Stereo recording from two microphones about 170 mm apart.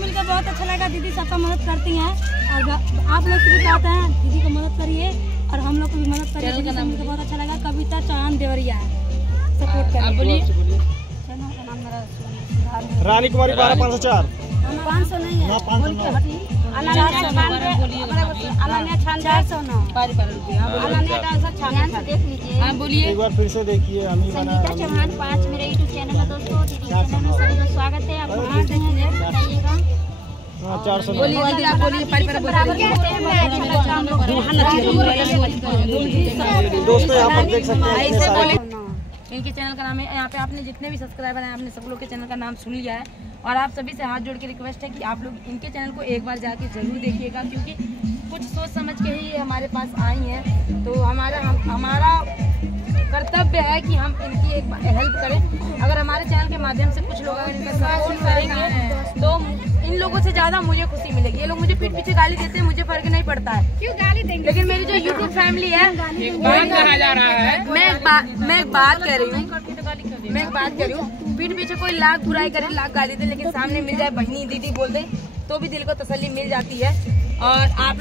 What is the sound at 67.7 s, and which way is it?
Speech, 10° right (ahead or behind).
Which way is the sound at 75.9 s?
15° right (ahead or behind).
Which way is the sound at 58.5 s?
30° right (ahead or behind).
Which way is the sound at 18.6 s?
10° right (ahead or behind).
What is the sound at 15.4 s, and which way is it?
Speech, 55° right (ahead or behind).